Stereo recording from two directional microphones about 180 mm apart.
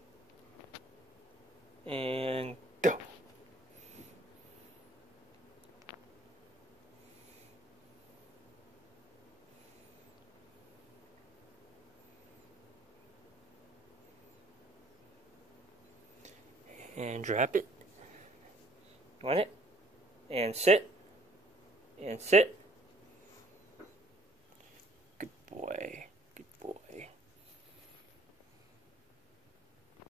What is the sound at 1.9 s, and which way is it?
Speech, 30° right (ahead or behind).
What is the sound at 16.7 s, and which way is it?
Speech, 40° right (ahead or behind).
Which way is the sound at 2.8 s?
45° right (ahead or behind).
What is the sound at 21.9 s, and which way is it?
Speech, 40° right (ahead or behind).